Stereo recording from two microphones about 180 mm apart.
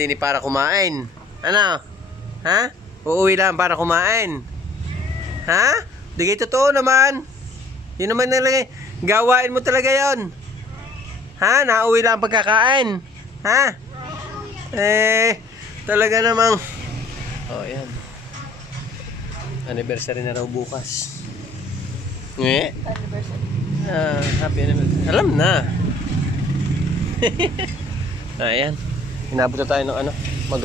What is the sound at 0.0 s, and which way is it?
A man's voice, 15° right (ahead or behind).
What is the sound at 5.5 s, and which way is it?
A man's voice, 20° right (ahead or behind).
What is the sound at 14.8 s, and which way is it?
A man's voice, 15° right (ahead or behind).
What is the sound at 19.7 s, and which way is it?
Speech, 5° left (ahead or behind).